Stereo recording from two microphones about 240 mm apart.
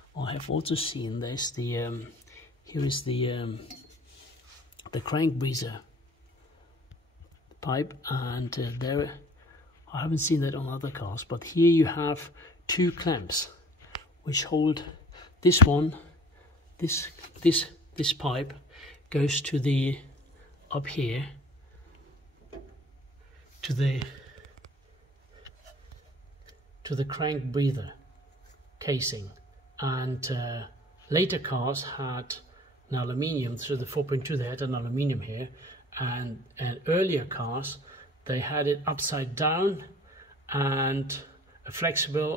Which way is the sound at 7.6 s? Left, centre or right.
Centre.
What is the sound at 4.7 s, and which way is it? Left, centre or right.
Speech, centre.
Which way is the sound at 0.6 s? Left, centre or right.
Left.